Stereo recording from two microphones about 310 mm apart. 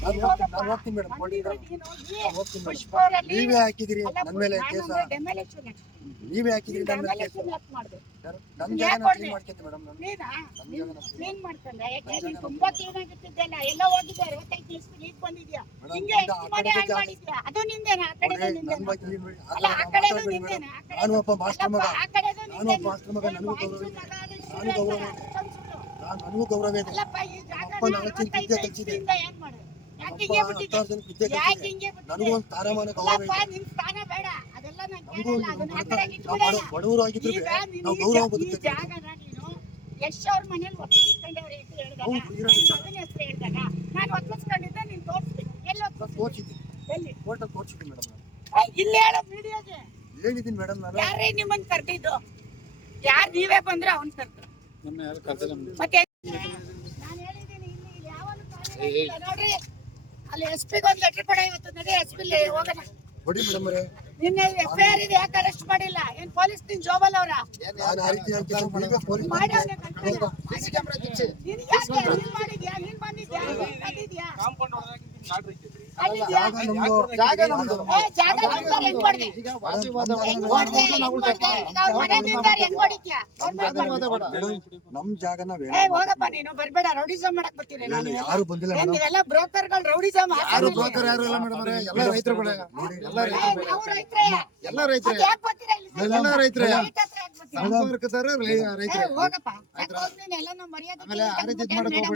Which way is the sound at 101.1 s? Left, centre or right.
Centre.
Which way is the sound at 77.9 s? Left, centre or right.
Centre.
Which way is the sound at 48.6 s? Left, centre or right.
Centre.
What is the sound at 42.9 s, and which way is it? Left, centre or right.
Vehicle, centre.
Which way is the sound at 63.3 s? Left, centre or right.
Centre.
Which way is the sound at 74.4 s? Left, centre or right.
Right.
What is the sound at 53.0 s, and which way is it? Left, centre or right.
Speech, centre.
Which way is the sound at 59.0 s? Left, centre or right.
Centre.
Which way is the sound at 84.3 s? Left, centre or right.
Centre.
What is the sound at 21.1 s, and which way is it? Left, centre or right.
Speech, centre.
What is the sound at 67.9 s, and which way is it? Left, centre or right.
A man's voice, centre.